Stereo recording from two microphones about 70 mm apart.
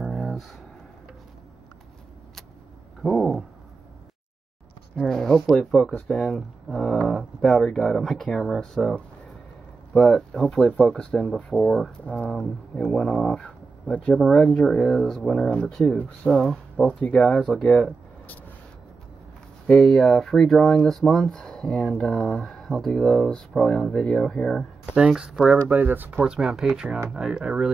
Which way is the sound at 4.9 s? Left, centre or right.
Centre.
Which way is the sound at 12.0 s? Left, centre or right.
Centre.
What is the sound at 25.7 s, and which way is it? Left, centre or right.
Speech, right.